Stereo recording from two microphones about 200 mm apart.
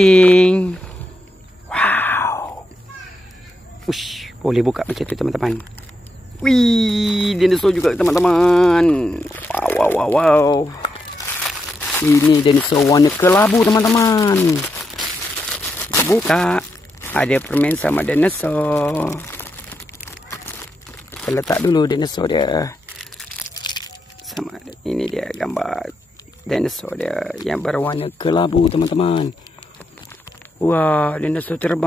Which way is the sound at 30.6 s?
10° left (ahead or behind).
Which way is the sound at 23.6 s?
20° left (ahead or behind).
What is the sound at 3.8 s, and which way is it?
Speech, centre (ahead or behind).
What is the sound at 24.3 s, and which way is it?
Speech, centre (ahead or behind).